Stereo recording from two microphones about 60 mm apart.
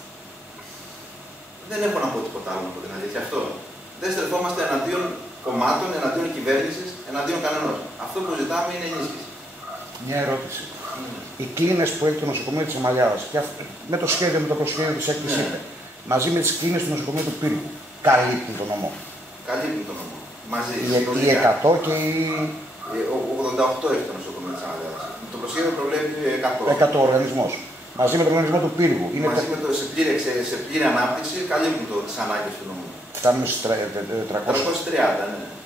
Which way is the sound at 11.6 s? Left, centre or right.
Right.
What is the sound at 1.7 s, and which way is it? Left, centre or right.
A man's voice, centre.